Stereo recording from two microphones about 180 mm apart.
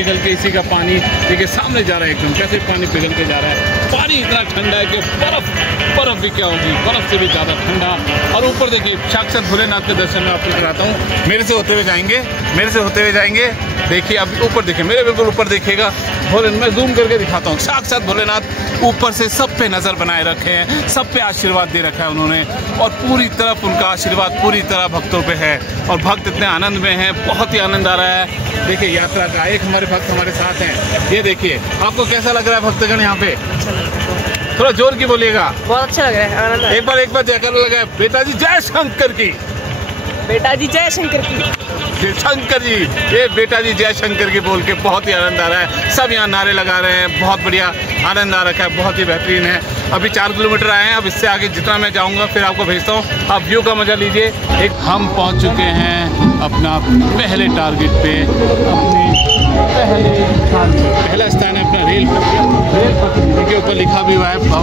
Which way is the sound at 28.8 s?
55° right (ahead or behind).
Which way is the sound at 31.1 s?
35° right (ahead or behind).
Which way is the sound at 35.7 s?
15° left (ahead or behind).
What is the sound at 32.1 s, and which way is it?
A man's voice, 20° right (ahead or behind).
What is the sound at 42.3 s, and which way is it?
Speech, 5° right (ahead or behind).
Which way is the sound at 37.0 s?
15° right (ahead or behind).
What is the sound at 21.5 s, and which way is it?
Speech, 20° left (ahead or behind).